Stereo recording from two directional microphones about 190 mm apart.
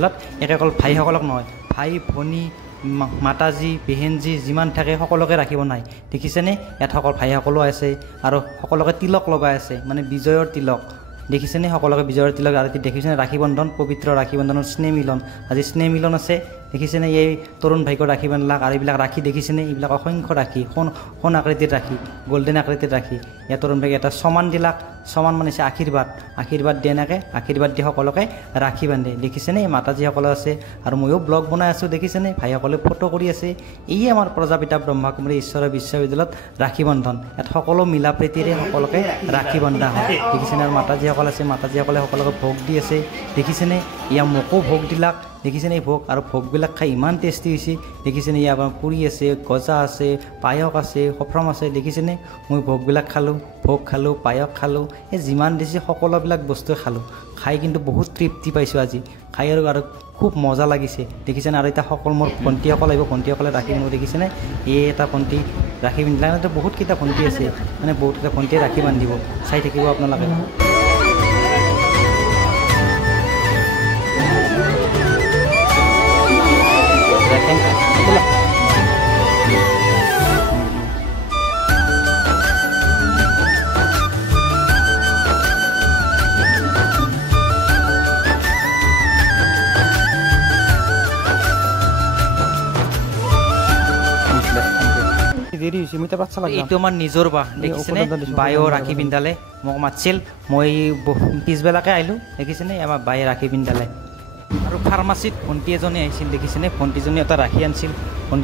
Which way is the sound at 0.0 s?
50° right (ahead or behind).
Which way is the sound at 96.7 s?
45° right (ahead or behind).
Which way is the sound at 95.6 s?
10° right (ahead or behind).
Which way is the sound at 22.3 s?
45° right (ahead or behind).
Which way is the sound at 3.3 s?
50° right (ahead or behind).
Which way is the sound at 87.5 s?
Centre (ahead or behind).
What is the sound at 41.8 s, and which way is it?
A man's voice, 45° right (ahead or behind).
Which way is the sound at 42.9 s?
45° right (ahead or behind).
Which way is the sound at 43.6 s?
45° right (ahead or behind).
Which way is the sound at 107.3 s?
40° right (ahead or behind).